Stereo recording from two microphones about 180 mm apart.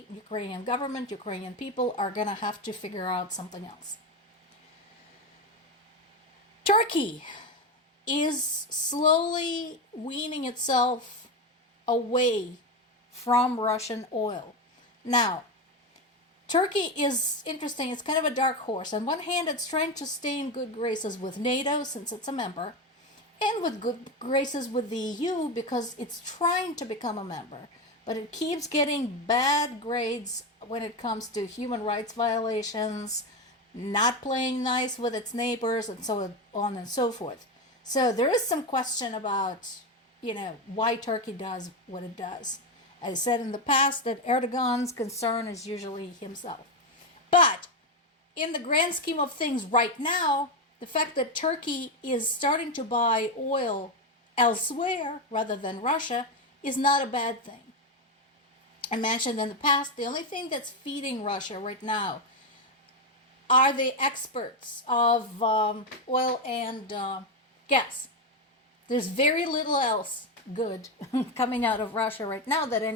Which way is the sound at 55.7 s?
45° left (ahead or behind).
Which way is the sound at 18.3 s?
25° left (ahead or behind).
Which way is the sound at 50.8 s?
50° left (ahead or behind).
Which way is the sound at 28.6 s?
20° left (ahead or behind).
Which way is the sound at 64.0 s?
30° left (ahead or behind).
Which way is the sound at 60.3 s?
50° left (ahead or behind).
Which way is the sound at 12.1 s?
45° left (ahead or behind).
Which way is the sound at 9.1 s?
25° left (ahead or behind).